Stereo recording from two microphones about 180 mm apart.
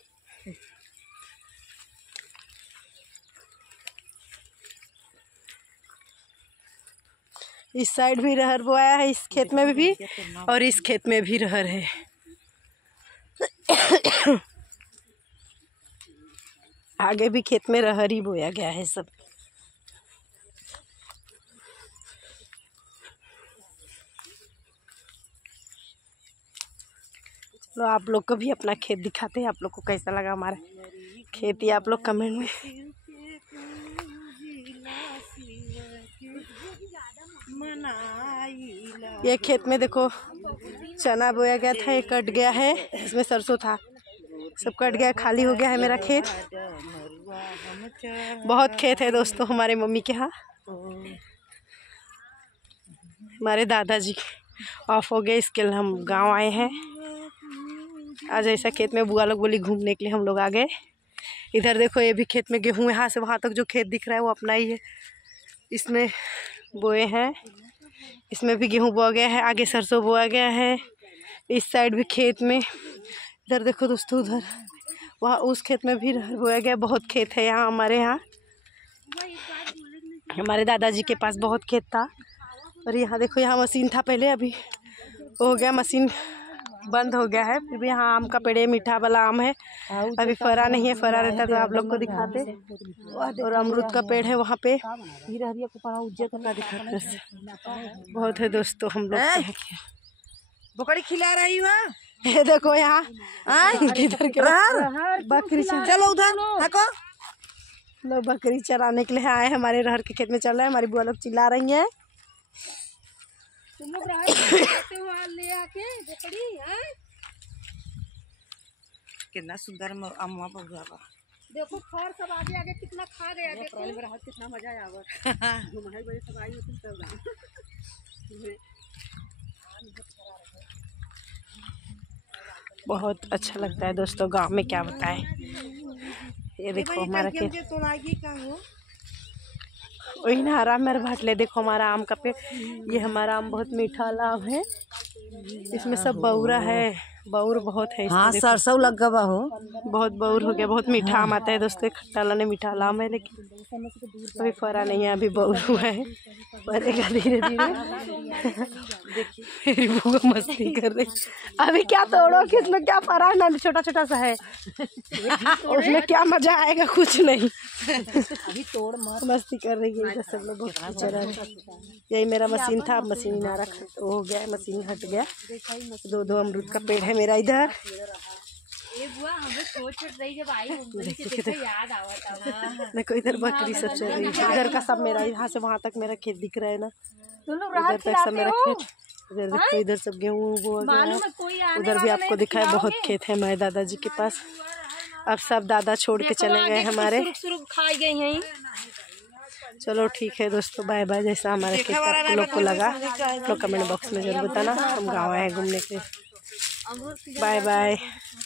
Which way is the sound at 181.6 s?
40° left (ahead or behind).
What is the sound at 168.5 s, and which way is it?
Speech, 50° left (ahead or behind).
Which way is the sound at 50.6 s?
50° left (ahead or behind).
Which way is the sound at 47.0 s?
45° left (ahead or behind).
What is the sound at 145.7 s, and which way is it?
Speech, 20° left (ahead or behind).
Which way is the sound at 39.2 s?
25° left (ahead or behind).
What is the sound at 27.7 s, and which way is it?
Speech, 10° left (ahead or behind).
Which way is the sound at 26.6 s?
Centre (ahead or behind).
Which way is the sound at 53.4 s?
Centre (ahead or behind).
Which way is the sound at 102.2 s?
25° left (ahead or behind).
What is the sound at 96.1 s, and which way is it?
Speech, 50° left (ahead or behind).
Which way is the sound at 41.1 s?
20° left (ahead or behind).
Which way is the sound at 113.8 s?
45° left (ahead or behind).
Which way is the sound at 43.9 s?
55° left (ahead or behind).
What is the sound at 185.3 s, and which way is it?
Speech, 30° left (ahead or behind).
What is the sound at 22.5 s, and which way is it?
Dog, 15° left (ahead or behind).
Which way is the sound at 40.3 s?
50° left (ahead or behind).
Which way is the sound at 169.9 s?
45° left (ahead or behind).